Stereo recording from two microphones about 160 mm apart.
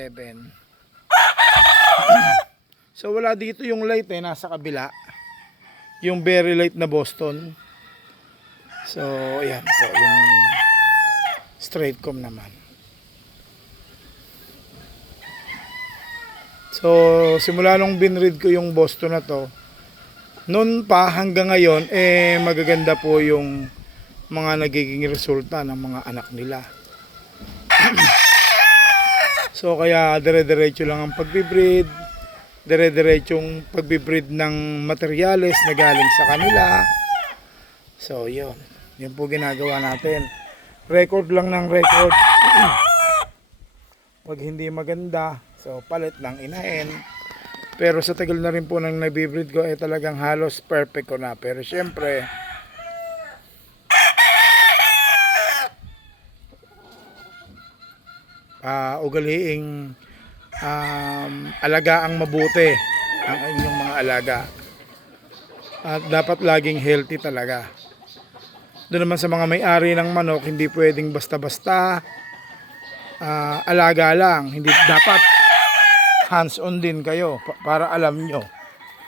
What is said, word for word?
seven. So wala dito yung light eh, nasa kabila. Yung very light na Boston. So ayan po, yung Straightcom naman. So simula nung binread ko yung Boston na to, noon pa hanggang ngayon, eh magaganda po yung mga nagiging resulta ng mga anak nila. So kaya dire-diretso lang ang pagbibreed, dire-diretsong pagbibreed ng materyales na galing sa kanila. So yun, yun po ginagawa natin. Record lang ng record. Pag hindi maganda, so palit ng inahin. Pero sa tagal na rin po nang nabibreed ko, eh talagang halos perfect ko na. Pero syempre, Uh, ugaliing um, alagaang mabuti ang inyong mga alaga at dapat laging healthy talaga. Doon naman sa mga may-ari ng manok, hindi pwedeng basta-basta uh, alaga lang, hindi dapat hands on din kayo para alam nyo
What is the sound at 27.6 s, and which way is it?
Chicken, 90° left.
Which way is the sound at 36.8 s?
55° left (ahead or behind).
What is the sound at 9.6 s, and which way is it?
Crowing, 70° left (ahead or behind).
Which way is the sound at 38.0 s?
5° left (ahead or behind).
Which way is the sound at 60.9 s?
15° right (ahead or behind).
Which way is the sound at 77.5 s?
5° left (ahead or behind).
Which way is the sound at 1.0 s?
25° left (ahead or behind).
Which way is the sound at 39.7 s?
10° right (ahead or behind).